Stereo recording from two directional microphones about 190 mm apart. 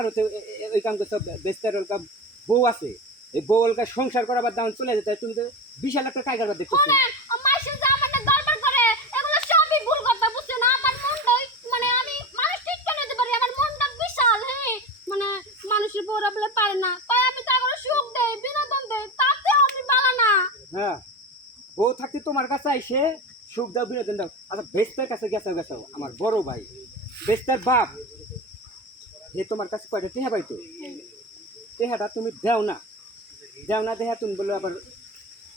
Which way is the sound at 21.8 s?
10° left (ahead or behind).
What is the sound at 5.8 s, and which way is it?
Snake, 15° left (ahead or behind).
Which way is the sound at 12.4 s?
10° left (ahead or behind).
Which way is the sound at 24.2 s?
15° left (ahead or behind).